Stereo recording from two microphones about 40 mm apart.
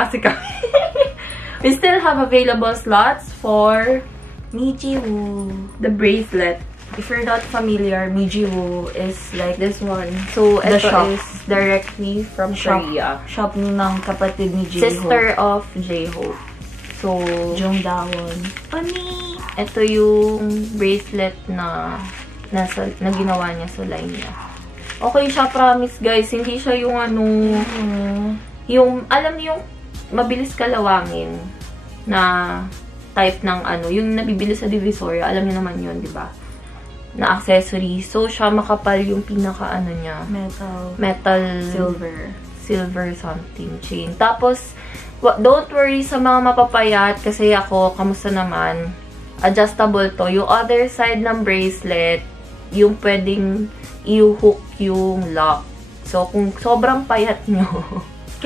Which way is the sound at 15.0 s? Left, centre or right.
Left.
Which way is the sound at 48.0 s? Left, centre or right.
Centre.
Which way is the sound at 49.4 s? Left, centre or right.
Left.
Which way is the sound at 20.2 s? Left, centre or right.
Centre.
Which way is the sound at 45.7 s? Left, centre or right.
Left.